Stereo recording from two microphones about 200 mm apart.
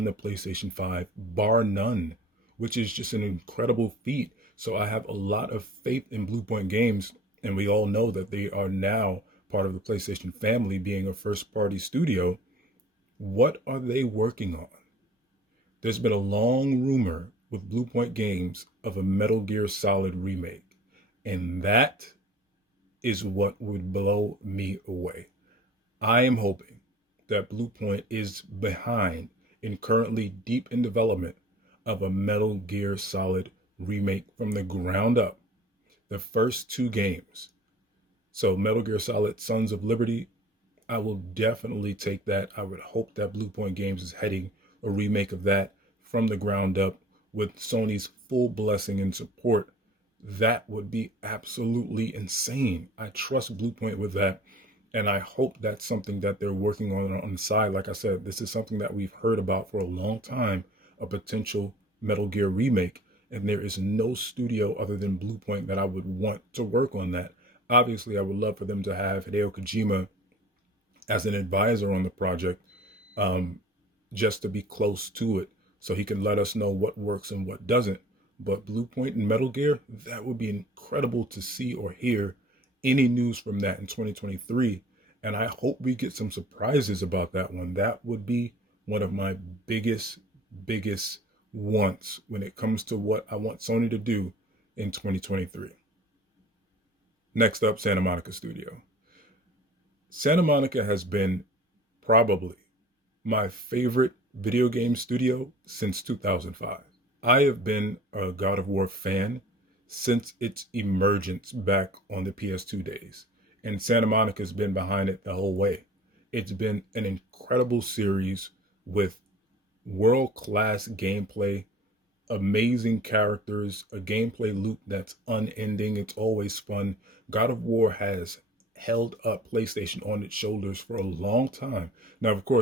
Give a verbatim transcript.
the PlayStation five, bar none, which is just an incredible feat. So I have a lot of faith in Bluepoint Games, and we all know that they are now part of the PlayStation family, being a first-party studio. What are they working on? There's been a long rumor with Bluepoint Games of a Metal Gear Solid remake, and that is what would blow me away. I am hoping that Bluepoint is behind and currently deep in development of a Metal Gear Solid remake from the ground up. The first two games. So Metal Gear Solid Sons of Liberty, I will definitely take that. I would hope that Bluepoint Games is heading a remake of that from the ground up with Sony's full blessing and support. That would be absolutely insane. I trust Bluepoint with that. And I hope that's something that they're working on on the side. Like I said, this is something that we've heard about for a long time, a potential Metal Gear remake. And there is no studio other than Bluepoint that I would want to work on that. Obviously, I would love for them to have Hideo Kojima as an advisor on the project, um, just to be close to it, so he can let us know what works and what doesn't. But Bluepoint and Metal Gear, that would be incredible to see or hear any news from that in twenty twenty-three. And I hope we get some surprises about that one. That would be one of my biggest, biggest wants when it comes to what I want Sony to do in twenty twenty-three. Next up, Santa Monica Studio. Santa Monica has been probably my favorite video game studio since two thousand five. I have been a God of War fan since its emergence back on the P S two days. And Santa Monica has been behind it the whole way. It's been an incredible series with world-class gameplay, amazing characters, a gameplay loop that's unending. It's always fun. God of War has held up PlayStation on its shoulders for a long time. Now, of course,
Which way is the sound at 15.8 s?
45° right (ahead or behind).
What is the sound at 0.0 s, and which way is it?
Speech, 50° right (ahead or behind).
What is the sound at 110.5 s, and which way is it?
Speech, 45° right (ahead or behind).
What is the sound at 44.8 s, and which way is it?
Speech, 50° right (ahead or behind).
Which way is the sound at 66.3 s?
45° right (ahead or behind).